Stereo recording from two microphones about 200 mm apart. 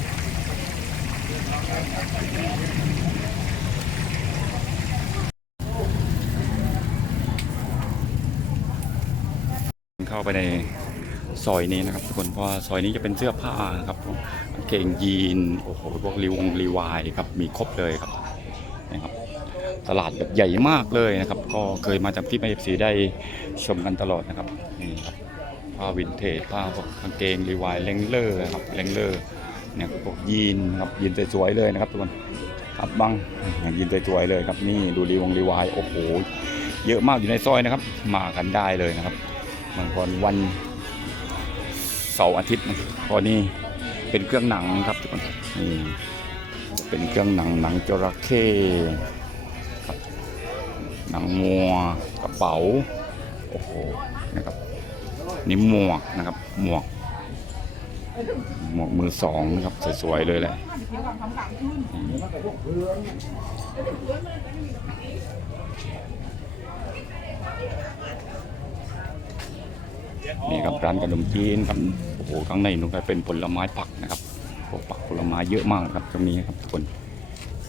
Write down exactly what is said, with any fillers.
เข้าไปในซอยนี้นะครับทุกคนเพราะซอยนี้จะเป็นเสื้อผ้าครับกางเกงยีนโอ้โหพวกรีวงรีวายครับมีครบเลยครับนะครับตลาดแบบใหญ่มากเลยนะครับก็เคยมาจากที่ เอฟ ซี ได้ชมกันตลอดนะครับนี่ครับผ้าวินเทจผ้าพวกกางเกงรีวายเลงเลอร์ครับเลงเลอร์เนี่ยพวกยีนครับยีนสวยๆเลยนะครับทุกคนครับบังยีนสวยๆเลยครับนี่ดูรีวงรีวายโอ้โหเยอะมากอยู่ในซอยนะครับมากันได้เลยนะครับบางคนวันเสาร์อาทิตย์พอนี่เป็นเครื่องหนังครับทุกคนนี่เป็นเครื่องหนังหนังจระเข้ครับหนังงัวกระเป๋าโอ้โหนะครับนี่หมวกนะครับหมวกหมวกมือสองนะครับสวยๆเลยแหละนี่ครับร้านขนมจีนครับโอ้โหข้างในนู้นเป็นผลไม้ผักนะครับพวกผักผลไม้เยอะมากครับตรงนี้ครับทุกคน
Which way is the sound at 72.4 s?
Centre (ahead or behind).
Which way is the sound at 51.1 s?
Centre (ahead or behind).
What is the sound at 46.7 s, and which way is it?
Speech, 20° right (ahead or behind).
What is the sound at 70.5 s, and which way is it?
Speech, centre (ahead or behind).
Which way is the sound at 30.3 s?
15° left (ahead or behind).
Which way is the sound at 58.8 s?
5° right (ahead or behind).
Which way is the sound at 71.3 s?
20° right (ahead or behind).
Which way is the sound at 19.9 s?
Centre (ahead or behind).